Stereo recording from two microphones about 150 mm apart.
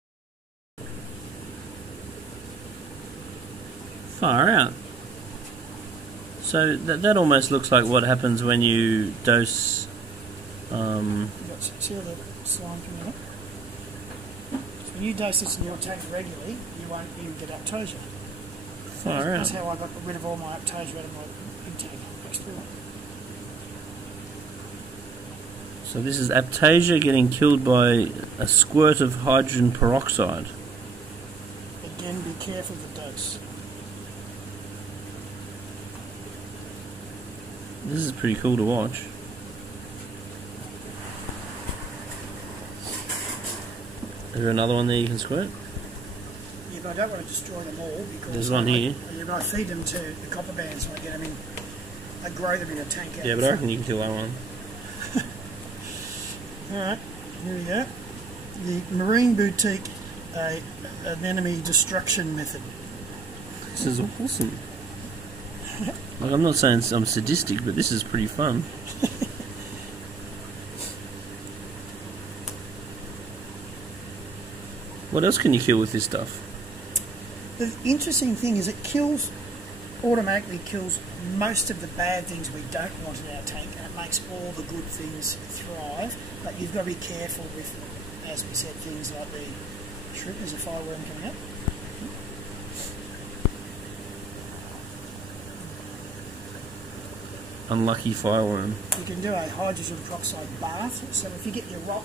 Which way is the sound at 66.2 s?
25° right (ahead or behind).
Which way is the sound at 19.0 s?
20° right (ahead or behind).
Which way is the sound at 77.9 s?
20° right (ahead or behind).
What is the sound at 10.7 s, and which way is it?
Speech, 25° right (ahead or behind).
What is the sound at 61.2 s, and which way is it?
Speech, 25° right (ahead or behind).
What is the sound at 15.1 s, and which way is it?
Speech, 35° right (ahead or behind).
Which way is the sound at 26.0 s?
20° right (ahead or behind).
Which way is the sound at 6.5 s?
20° right (ahead or behind).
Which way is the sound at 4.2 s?
30° right (ahead or behind).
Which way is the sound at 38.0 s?
15° right (ahead or behind).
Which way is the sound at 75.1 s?
20° right (ahead or behind).